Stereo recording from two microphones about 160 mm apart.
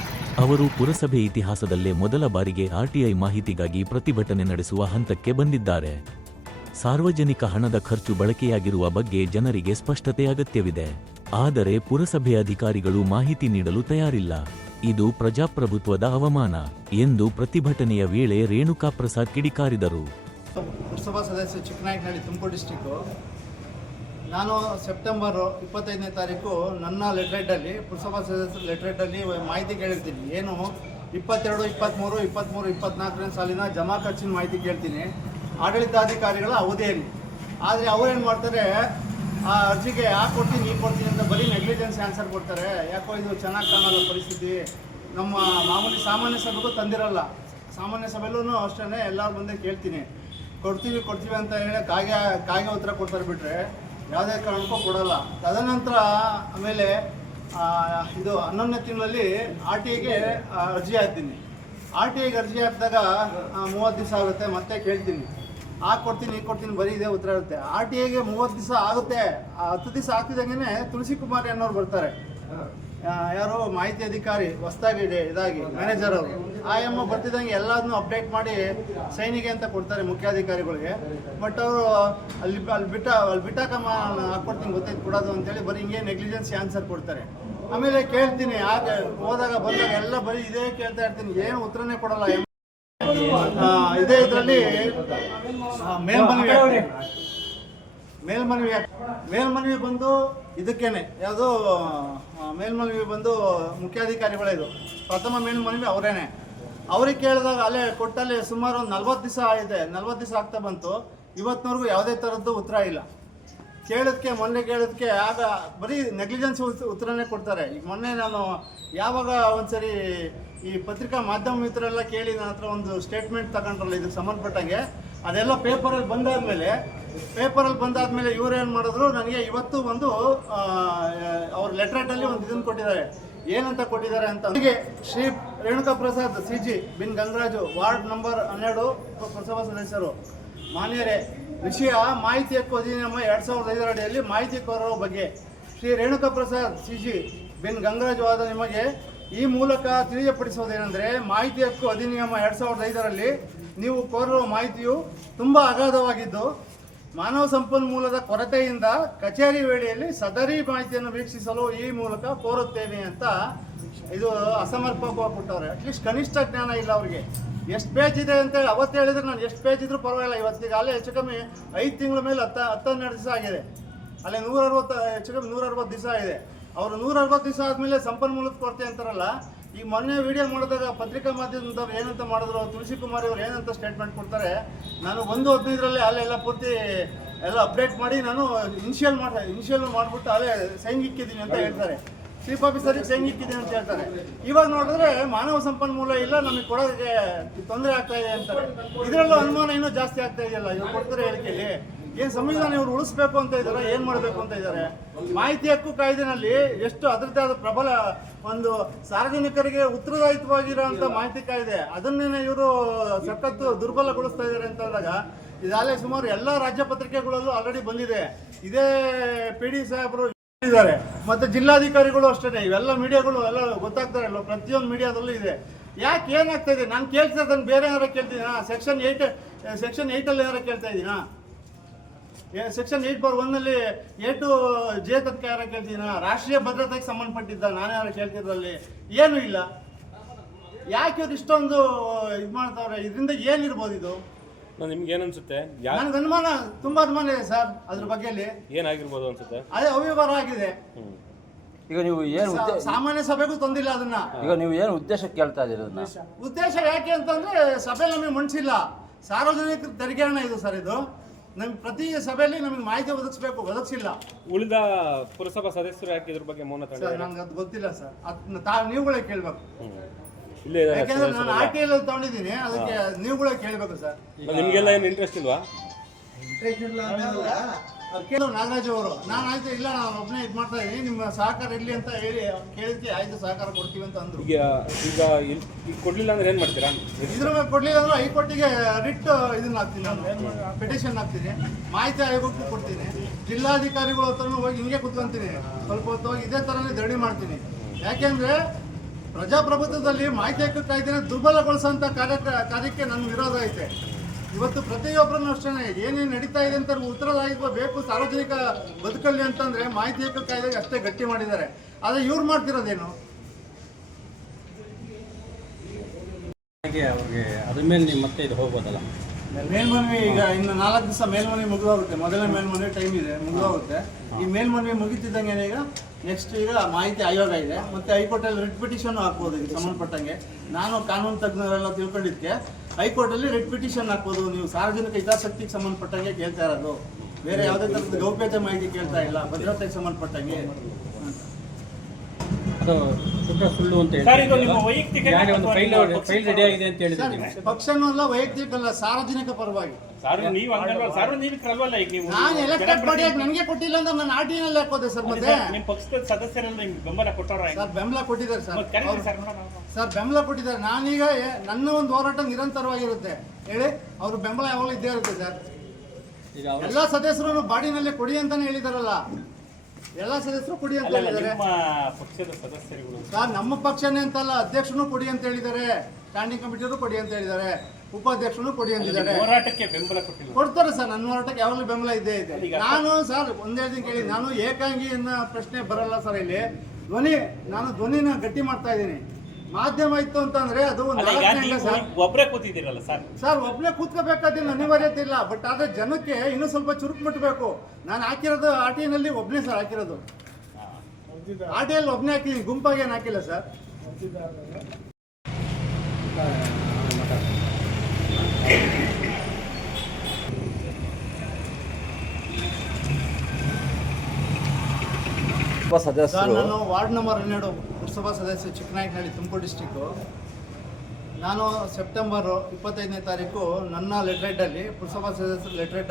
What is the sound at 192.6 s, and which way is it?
A man's voice, 10° right (ahead or behind).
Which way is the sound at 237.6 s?
10° right (ahead or behind).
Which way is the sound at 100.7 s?
Centre (ahead or behind).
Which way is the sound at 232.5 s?
10° right (ahead or behind).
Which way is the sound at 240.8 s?
5° right (ahead or behind).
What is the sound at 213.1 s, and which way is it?
A man's voice, 15° right (ahead or behind).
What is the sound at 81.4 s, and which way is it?
Mantra, 5° right (ahead or behind).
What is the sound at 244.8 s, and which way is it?
A man's voice, 35° left (ahead or behind).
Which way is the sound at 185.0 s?
10° right (ahead or behind).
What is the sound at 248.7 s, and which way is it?
A man's voice, 40° left (ahead or behind).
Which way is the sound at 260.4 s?
Centre (ahead or behind).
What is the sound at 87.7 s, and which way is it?
A man's voice, 5° right (ahead or behind).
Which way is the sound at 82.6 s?
5° right (ahead or behind).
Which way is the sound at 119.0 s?
5° right (ahead or behind).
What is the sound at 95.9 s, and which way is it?
A man's voice, 5° right (ahead or behind).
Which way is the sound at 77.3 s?
5° right (ahead or behind).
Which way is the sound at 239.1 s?
10° right (ahead or behind).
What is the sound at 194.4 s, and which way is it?
A man's voice, 10° right (ahead or behind).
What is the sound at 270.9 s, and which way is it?
A man's voice, 5° right (ahead or behind).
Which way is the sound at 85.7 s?
5° right (ahead or behind).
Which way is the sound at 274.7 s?
30° left (ahead or behind).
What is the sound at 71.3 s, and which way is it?
Mantra, 10° right (ahead or behind).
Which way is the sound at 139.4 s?
10° right (ahead or behind).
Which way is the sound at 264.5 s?
40° left (ahead or behind).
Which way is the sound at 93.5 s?
5° right (ahead or behind).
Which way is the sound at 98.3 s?
5° right (ahead or behind).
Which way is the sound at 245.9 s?
5° right (ahead or behind).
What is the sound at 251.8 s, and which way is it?
Speech, 5° right (ahead or behind).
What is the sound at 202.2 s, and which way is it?
A man's voice, 10° right (ahead or behind).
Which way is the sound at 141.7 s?
10° right (ahead or behind).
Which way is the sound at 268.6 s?
5° right (ahead or behind).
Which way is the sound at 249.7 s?
Centre (ahead or behind).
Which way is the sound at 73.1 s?
5° right (ahead or behind).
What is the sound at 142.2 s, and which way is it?
A man's voice, 10° right (ahead or behind).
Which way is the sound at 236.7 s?
10° right (ahead or behind).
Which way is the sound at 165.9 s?
10° right (ahead or behind).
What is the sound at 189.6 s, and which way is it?
A man's voice, 10° right (ahead or behind).